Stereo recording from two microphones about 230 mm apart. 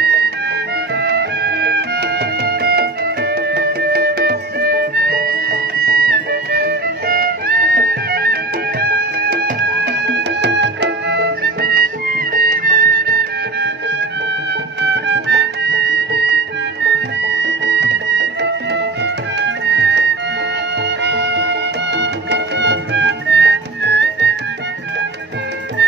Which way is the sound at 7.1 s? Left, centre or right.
Right.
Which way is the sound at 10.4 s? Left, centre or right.
Right.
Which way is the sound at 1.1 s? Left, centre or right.
Right.